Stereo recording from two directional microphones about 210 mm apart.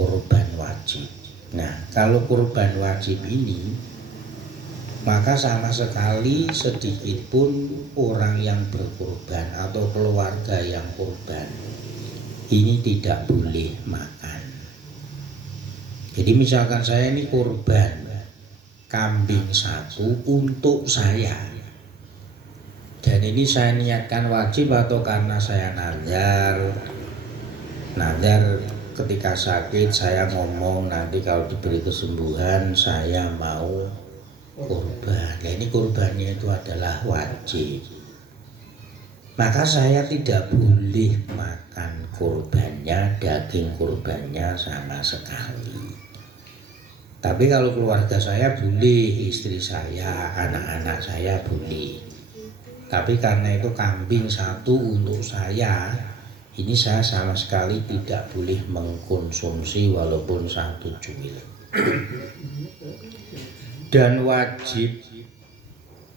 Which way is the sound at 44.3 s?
50° right (ahead or behind).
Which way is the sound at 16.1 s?
50° right (ahead or behind).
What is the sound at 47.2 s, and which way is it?
Speech, 50° right (ahead or behind).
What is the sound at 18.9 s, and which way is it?
Speech, 50° right (ahead or behind).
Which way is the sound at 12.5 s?
50° right (ahead or behind).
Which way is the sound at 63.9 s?
50° right (ahead or behind).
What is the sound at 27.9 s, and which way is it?
Speech, 50° right (ahead or behind).